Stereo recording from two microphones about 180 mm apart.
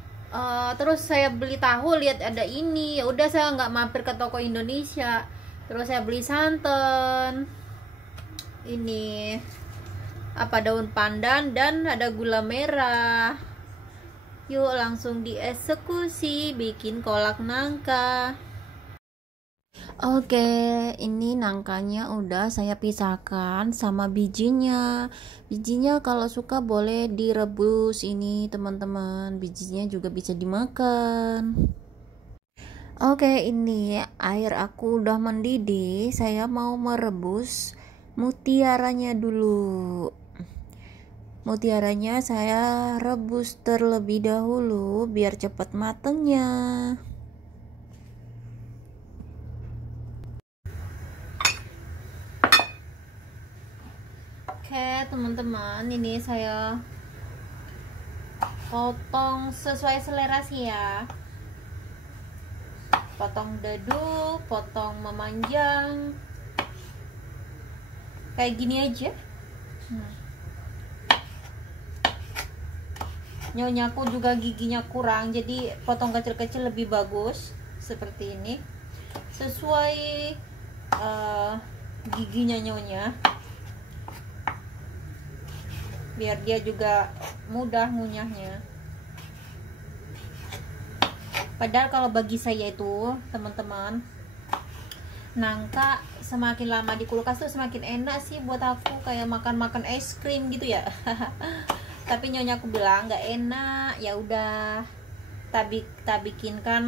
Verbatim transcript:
Uh, terus saya beli tahu, lihat ada ini, ya udah saya nggak mampir ke toko Indonesia. Terus saya beli santan, ini apa, daun pandan, dan ada gula merah. Yuk langsung dieksekusi bikin kolak nangka. Oke, ini nangkanya udah saya pisahkan sama bijinya. Bijinya kalau suka boleh direbus ini teman-teman. Bijinya juga bisa dimakan. Oke, ini air aku udah mendidih. Saya mau merebus mutiaranya dulu. Mutiaranya saya rebus terlebih dahulu biar cepat matengnya. Oke teman-teman, ini saya potong sesuai selera sih ya. Potong dadu, potong memanjang, kayak gini aja. hmm. Nyonyaku juga giginya kurang, jadi potong kecil-kecil lebih bagus. Seperti ini, sesuai uh, giginya nyonya, biar dia juga mudah ngunyahnya. Padahal kalau bagi saya itu teman-teman, nangka semakin lama di kulkas tuh semakin enak sih buat aku, kayak makan-makan es krim gitu ya. Tapi nyonya aku bilang nggak enak, ya udah tak, tak bikinkan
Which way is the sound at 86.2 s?
30° right (ahead or behind).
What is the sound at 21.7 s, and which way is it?
Speech, 25° right (ahead or behind).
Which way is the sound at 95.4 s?
25° right (ahead or behind).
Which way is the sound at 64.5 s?
25° right (ahead or behind).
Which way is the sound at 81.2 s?
30° right (ahead or behind).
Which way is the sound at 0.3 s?
5° right (ahead or behind).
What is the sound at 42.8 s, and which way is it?
Speech, 20° right (ahead or behind).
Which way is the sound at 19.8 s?
20° right (ahead or behind).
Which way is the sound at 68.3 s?
30° right (ahead or behind).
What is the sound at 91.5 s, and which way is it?
Speech, 30° right (ahead or behind).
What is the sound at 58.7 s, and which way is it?
Speech, 20° right (ahead or behind).